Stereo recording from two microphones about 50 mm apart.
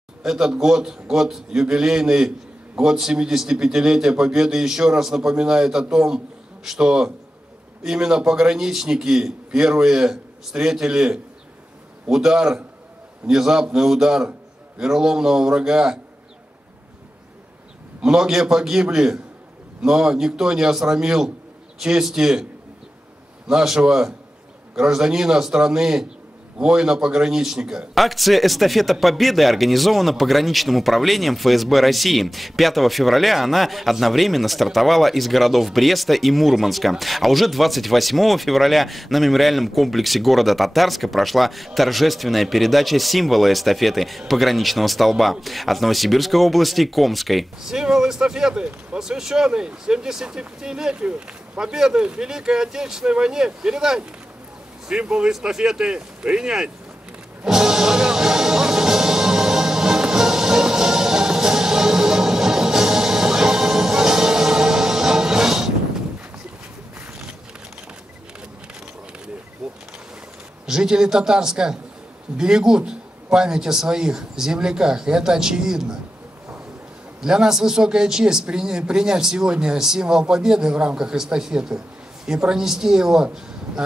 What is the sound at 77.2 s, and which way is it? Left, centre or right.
A man's voice, centre.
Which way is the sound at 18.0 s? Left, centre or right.
Centre.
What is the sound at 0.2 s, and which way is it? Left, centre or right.
A man's voice, centre.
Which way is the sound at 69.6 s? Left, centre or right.
Centre.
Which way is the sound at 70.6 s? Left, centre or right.
Centre.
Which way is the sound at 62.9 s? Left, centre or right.
Centre.